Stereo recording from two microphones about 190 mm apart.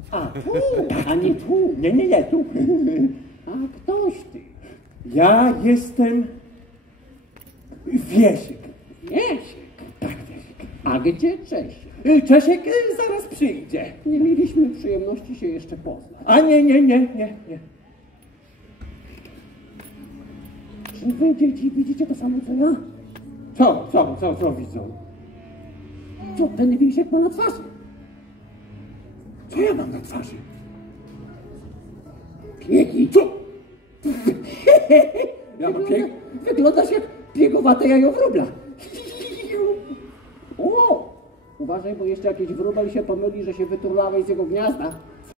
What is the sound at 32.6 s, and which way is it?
A woman's voice, 60° left (ahead or behind).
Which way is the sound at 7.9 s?
45° left (ahead or behind).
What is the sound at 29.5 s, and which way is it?
A woman's voice, 55° left (ahead or behind).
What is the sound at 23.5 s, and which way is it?
Speech, 50° left (ahead or behind).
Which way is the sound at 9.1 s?
45° left (ahead or behind).